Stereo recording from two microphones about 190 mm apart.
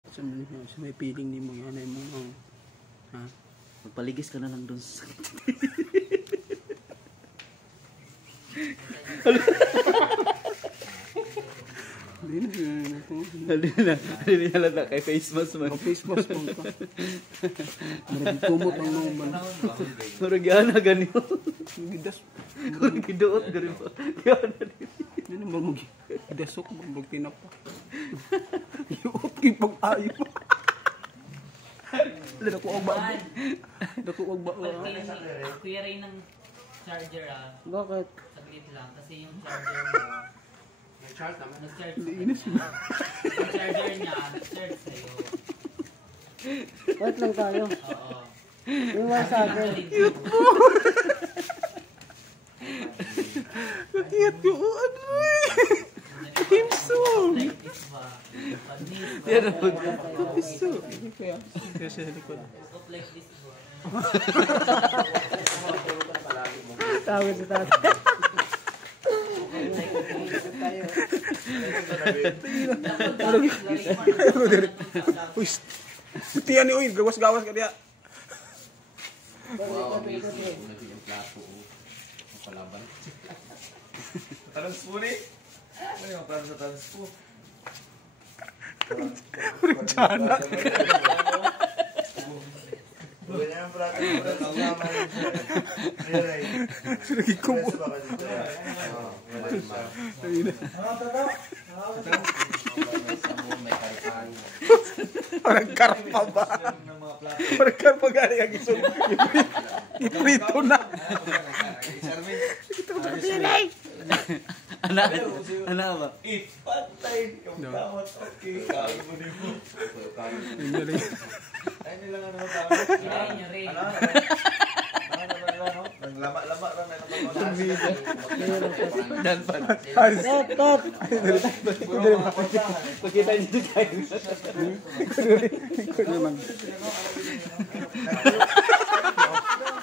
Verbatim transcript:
Sa may, sa may piling ni mo yan ay mo ang ha? Magpaligis ka na lang dun sa hindi na hindi na hindi na lang kay face mask man face mask man ka marag kumot ang mga man marag yana ganyo gidas marag giduot gari pa yana hindi na marag dasok marag tinapa yuot kipag ayo dako og ba dako og ba kuya ray ng charger ah bakit saglit lang kasi yung charger mo nag-charge naman nag-charge inis mo yung charger niya nag-charge sa'yo wait lang tayo oo yung mga sa akin cute mo cute ko ano Himso! Yan ang himso! Kaya siya sa likod. Tawid sa taas. Uy! Putihan ni Uy! Gawas-gawas ka diya! Wow! Naging ang plato o palaban. Transpo ni? Ano yung para sa transpo? Puritsana! Buwan na yung plato. Sige ko mo. Parang karpa ba? Parang karpa gani ang iso. Iprito na. Anak, anak ba? Ipatay. Kamtawat. Okay. Kain mo din mo. Ay nilang ano tawag? Ano? Ano ano? Naglama-lama lang na naman. Dan pan. Tot tot. Pakita niyo kayo. Ikaw naman.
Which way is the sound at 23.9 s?
Centre (ahead or behind).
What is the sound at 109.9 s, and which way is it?
Speech, 5° right (ahead or behind).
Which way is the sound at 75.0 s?
25° right (ahead or behind).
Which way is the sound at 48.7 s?
Centre (ahead or behind).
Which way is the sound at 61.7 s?
5° left (ahead or behind).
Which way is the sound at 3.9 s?
Centre (ahead or behind).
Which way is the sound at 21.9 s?
15° right (ahead or behind).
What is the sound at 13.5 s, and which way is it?
Speech, 5° left (ahead or behind).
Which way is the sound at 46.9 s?
Centre (ahead or behind).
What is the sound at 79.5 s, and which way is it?
Speech, 10° right (ahead or behind).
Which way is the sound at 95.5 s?
20° right (ahead or behind).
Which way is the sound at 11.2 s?
35° right (ahead or behind).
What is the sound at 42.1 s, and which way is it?
Speech, 5° right (ahead or behind).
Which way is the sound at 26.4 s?
10° right (ahead or behind).